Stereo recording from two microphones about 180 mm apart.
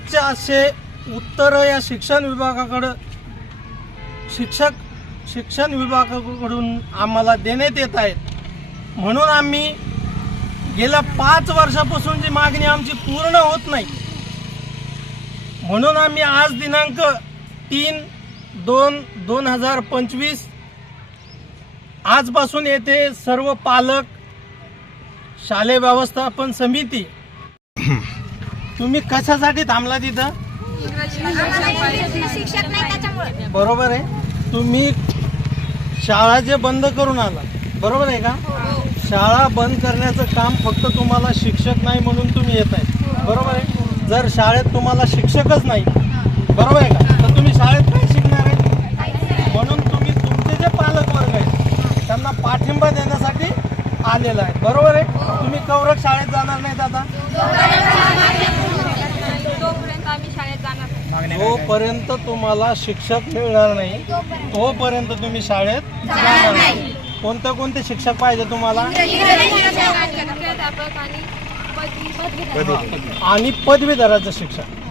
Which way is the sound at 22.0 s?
10° right (ahead or behind).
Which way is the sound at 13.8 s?
55° right (ahead or behind).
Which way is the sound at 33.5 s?
15° left (ahead or behind).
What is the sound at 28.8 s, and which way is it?
Speech, 15° left (ahead or behind).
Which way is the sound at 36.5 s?
5° right (ahead or behind).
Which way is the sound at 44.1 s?
15° left (ahead or behind).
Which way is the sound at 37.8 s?
5° left (ahead or behind).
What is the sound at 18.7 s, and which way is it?
Speech, 10° right (ahead or behind).